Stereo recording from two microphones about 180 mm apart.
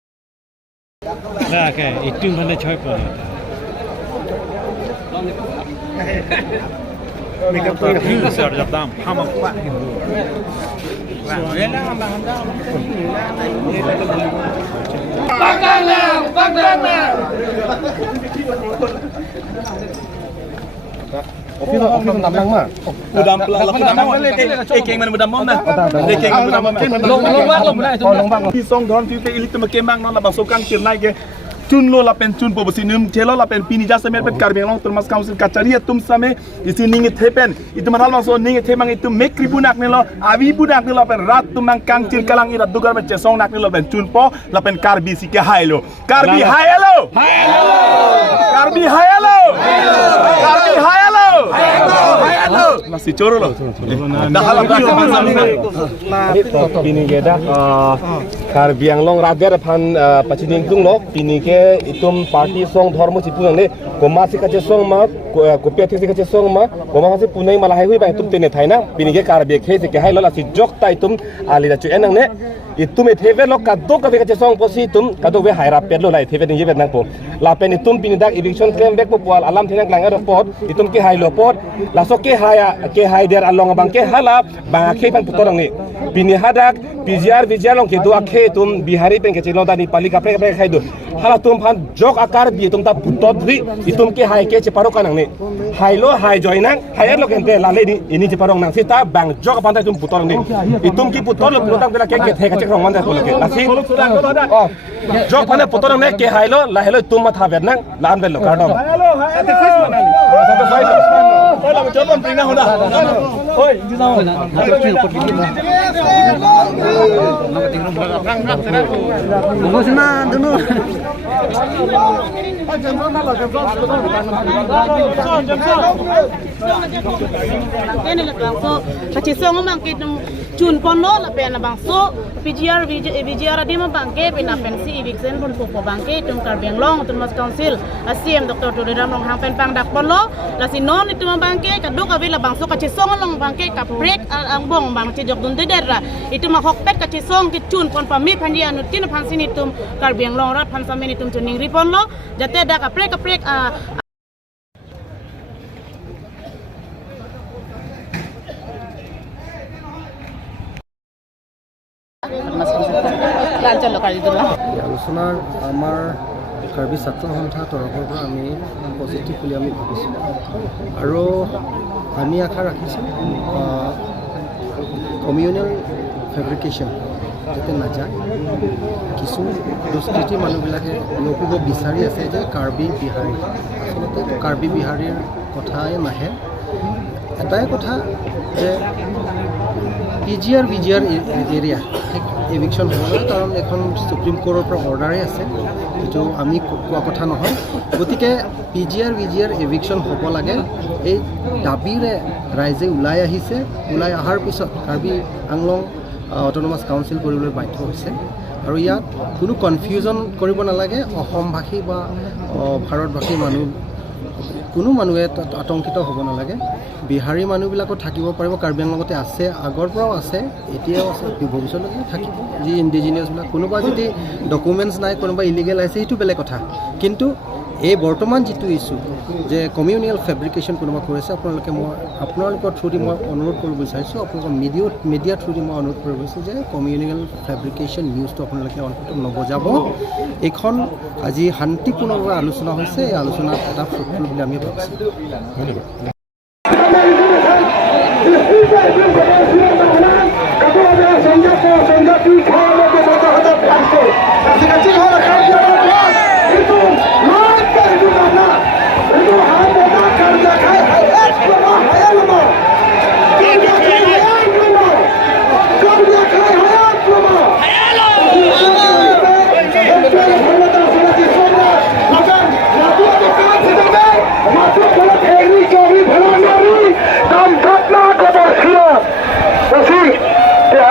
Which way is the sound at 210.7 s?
10° left (ahead or behind).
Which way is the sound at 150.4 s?
25° left (ahead or behind).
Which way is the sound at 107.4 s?
Centre (ahead or behind).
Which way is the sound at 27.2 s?
25° left (ahead or behind).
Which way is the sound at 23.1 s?
50° left (ahead or behind).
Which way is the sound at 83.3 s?
15° left (ahead or behind).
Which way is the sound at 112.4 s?
25° left (ahead or behind).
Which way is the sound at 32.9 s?
25° left (ahead or behind).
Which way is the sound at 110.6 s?
10° left (ahead or behind).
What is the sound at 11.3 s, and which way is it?
Speech, 10° left (ahead or behind).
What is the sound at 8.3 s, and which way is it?
A man's voice, 25° left (ahead or behind).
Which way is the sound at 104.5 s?
5° left (ahead or behind).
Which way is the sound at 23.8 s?
55° left (ahead or behind).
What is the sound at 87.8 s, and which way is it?
A man's voice, 35° left (ahead or behind).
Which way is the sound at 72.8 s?
25° left (ahead or behind).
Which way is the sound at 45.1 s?
15° left (ahead or behind).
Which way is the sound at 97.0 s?
10° left (ahead or behind).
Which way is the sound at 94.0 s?
30° left (ahead or behind).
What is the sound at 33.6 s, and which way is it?
A man's voice, centre (ahead or behind).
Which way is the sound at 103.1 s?
35° left (ahead or behind).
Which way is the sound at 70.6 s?
5° left (ahead or behind).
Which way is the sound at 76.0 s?
25° left (ahead or behind).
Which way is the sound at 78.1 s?
25° left (ahead or behind).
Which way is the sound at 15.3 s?
Centre (ahead or behind).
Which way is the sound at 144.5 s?
25° left (ahead or behind).